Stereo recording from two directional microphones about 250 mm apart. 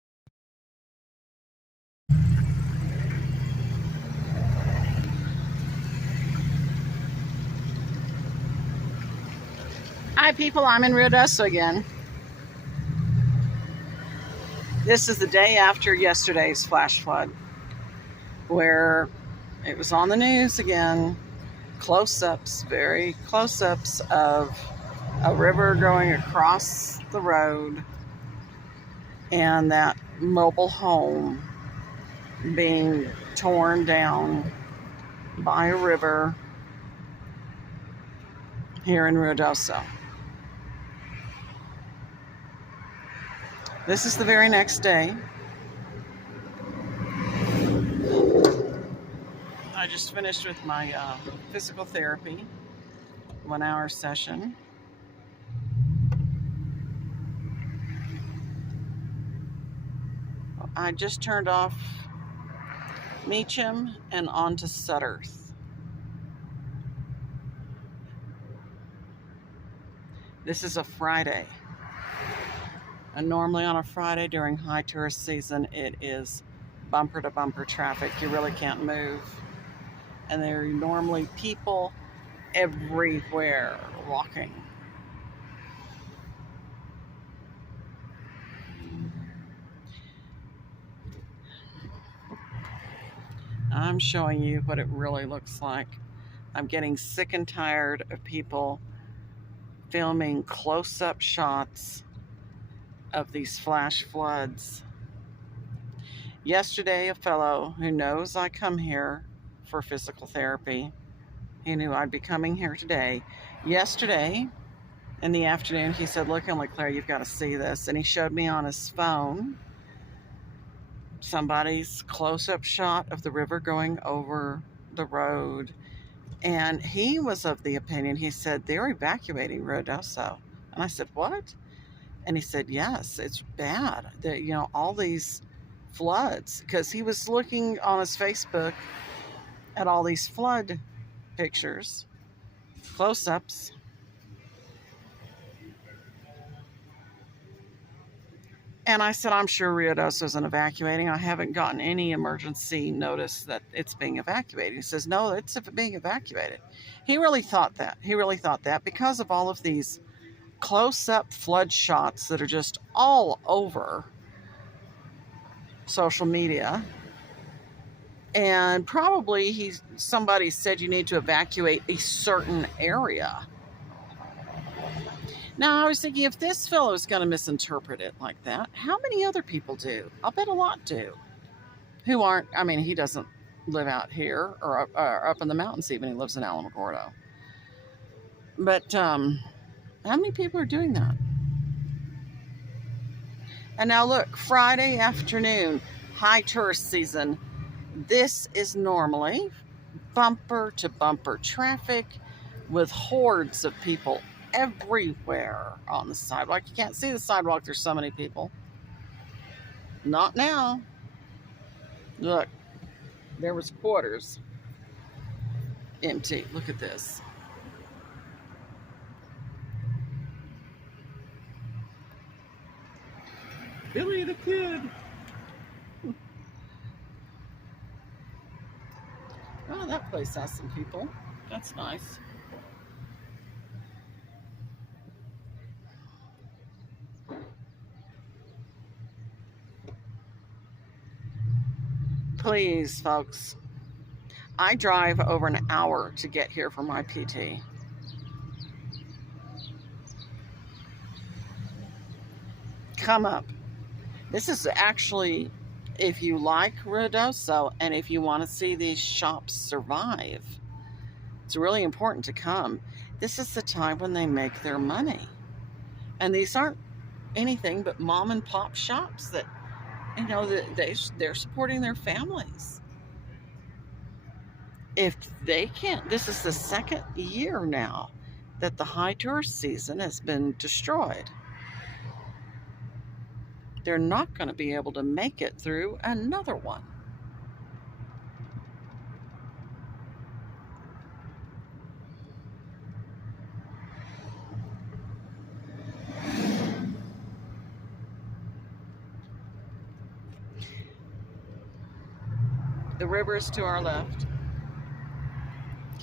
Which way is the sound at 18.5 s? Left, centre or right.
Centre.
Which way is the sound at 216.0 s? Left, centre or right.
Centre.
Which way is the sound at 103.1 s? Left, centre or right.
Centre.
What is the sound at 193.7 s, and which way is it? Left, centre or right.
Speech, centre.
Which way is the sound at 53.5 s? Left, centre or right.
Centre.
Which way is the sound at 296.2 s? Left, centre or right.
Left.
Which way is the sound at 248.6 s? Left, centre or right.
Left.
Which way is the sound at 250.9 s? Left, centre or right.
Left.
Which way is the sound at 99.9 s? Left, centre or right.
Centre.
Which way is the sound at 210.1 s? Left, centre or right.
Right.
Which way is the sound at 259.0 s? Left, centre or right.
Centre.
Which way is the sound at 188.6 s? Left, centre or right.
Right.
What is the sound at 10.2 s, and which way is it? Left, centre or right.
Speech, centre.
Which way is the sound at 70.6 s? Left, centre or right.
Centre.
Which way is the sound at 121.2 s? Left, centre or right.
Centre.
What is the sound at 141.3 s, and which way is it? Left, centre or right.
Speech, centre.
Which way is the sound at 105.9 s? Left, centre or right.
Right.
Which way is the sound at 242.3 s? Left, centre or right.
Centre.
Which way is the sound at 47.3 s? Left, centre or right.
Left.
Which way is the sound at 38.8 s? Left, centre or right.
Centre.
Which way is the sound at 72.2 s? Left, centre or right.
Left.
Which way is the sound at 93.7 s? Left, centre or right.
Right.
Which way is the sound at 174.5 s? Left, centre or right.
Left.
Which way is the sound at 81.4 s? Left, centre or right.
Right.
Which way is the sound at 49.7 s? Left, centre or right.
Centre.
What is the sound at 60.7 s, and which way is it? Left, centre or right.
A woman's voice, centre.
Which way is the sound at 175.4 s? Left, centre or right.
Centre.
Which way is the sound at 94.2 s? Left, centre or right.
Centre.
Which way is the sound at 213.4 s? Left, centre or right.
Centre.